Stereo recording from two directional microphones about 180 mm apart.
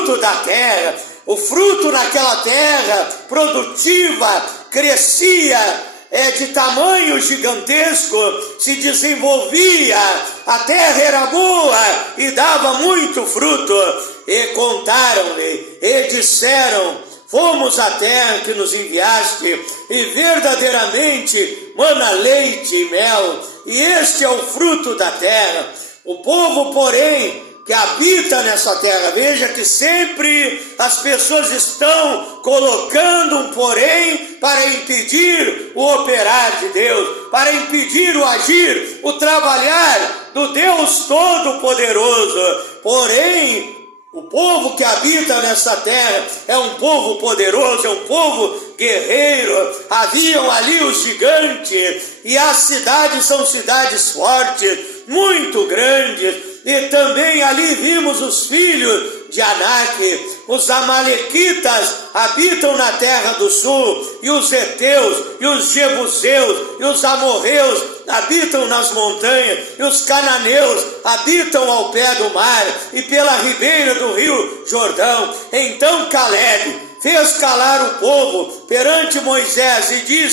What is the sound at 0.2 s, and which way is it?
Speech, 20° left (ahead or behind).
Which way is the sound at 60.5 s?
15° left (ahead or behind).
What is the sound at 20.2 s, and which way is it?
A man's voice, 20° left (ahead or behind).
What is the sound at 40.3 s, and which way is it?
A man's voice, 15° left (ahead or behind).